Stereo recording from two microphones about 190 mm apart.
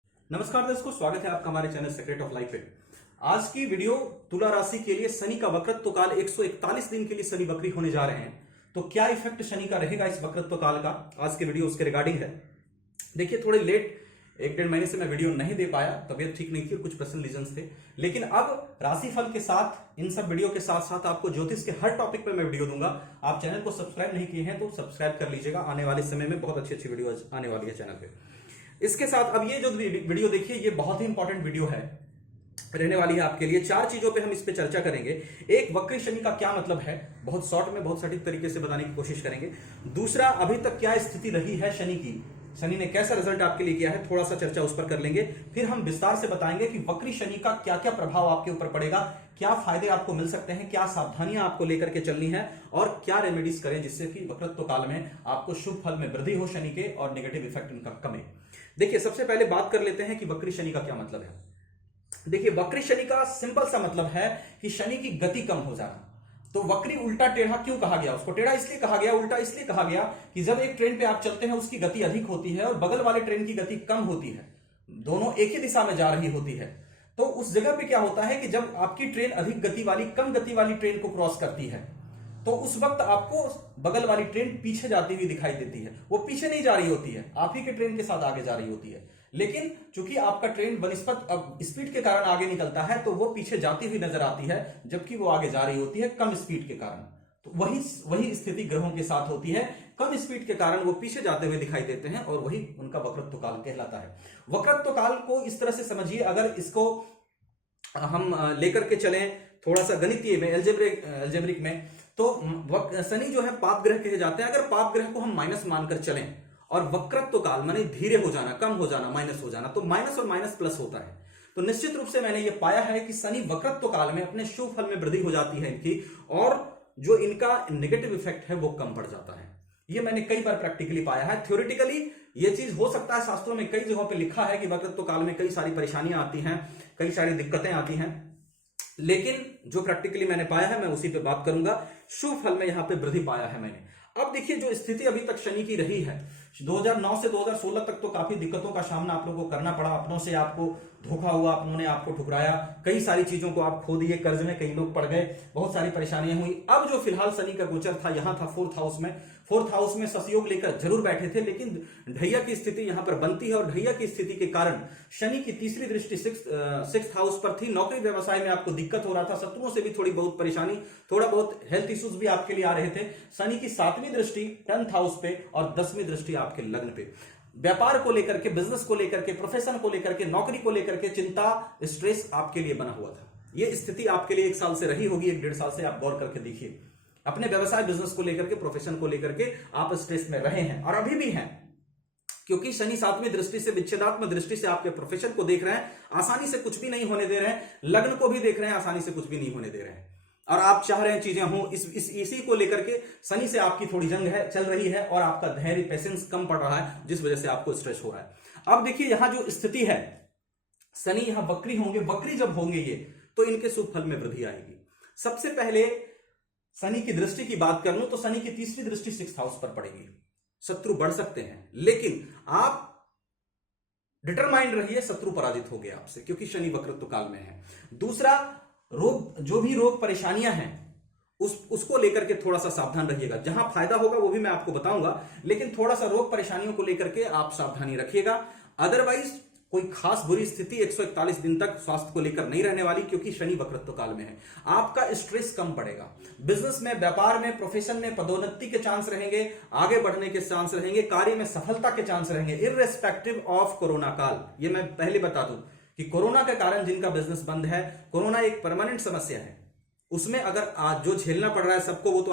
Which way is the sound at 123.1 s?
50° left (ahead or behind).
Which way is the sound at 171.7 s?
50° left (ahead or behind).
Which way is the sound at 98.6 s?
45° left (ahead or behind).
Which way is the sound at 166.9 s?
60° left (ahead or behind).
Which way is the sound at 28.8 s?
55° left (ahead or behind).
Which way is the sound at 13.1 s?
55° left (ahead or behind).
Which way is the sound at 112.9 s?
50° left (ahead or behind).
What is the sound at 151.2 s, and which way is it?
A man's voice, 50° left (ahead or behind).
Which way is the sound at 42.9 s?
50° left (ahead or behind).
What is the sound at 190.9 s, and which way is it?
A man's voice, 50° left (ahead or behind).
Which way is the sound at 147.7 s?
50° left (ahead or behind).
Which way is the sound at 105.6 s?
45° left (ahead or behind).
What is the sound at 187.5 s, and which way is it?
A man's voice, 50° left (ahead or behind).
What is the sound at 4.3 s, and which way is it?
Speech, 55° left (ahead or behind).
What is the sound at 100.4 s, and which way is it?
A man's voice, 55° left (ahead or behind).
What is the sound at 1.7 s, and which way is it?
Speech, 65° left (ahead or behind).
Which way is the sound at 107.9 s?
55° left (ahead or behind).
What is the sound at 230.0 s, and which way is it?
Speech, 45° left (ahead or behind).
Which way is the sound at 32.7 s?
55° left (ahead or behind).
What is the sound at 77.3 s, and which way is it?
Speech, 50° left (ahead or behind).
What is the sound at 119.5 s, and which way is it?
Speech, 60° left (ahead or behind).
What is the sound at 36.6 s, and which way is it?
Speech, 50° left (ahead or behind).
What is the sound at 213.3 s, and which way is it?
Speech, 60° left (ahead or behind).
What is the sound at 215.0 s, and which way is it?
Speech, 60° left (ahead or behind).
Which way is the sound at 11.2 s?
60° left (ahead or behind).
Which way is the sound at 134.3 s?
50° left (ahead or behind).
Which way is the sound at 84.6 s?
50° left (ahead or behind).